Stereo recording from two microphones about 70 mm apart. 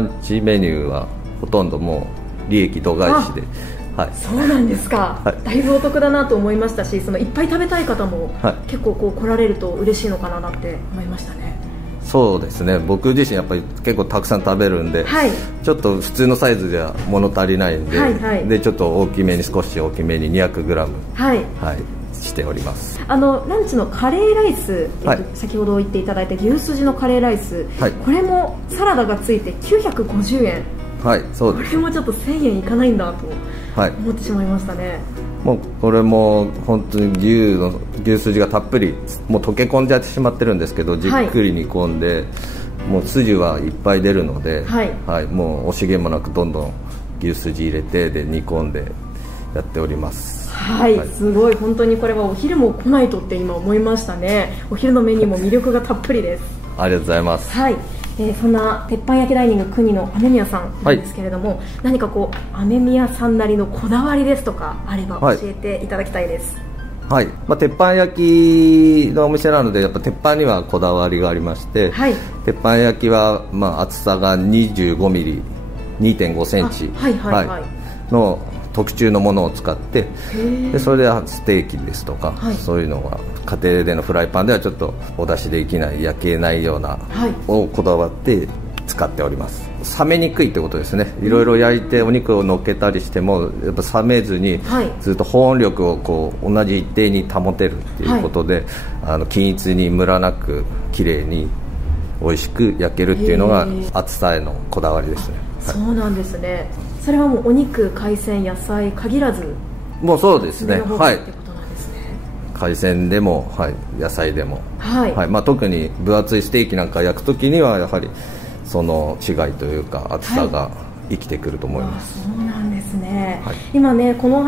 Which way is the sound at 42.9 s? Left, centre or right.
Right.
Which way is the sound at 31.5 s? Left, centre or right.
Left.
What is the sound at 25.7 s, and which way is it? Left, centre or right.
A woman's voice, left.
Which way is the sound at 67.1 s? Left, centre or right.
Right.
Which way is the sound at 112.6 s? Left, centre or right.
Right.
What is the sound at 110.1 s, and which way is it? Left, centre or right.
Speech, right.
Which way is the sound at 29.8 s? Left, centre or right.
Left.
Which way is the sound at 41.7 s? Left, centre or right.
Right.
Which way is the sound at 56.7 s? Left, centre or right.
Right.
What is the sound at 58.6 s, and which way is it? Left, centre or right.
A woman's voice, left.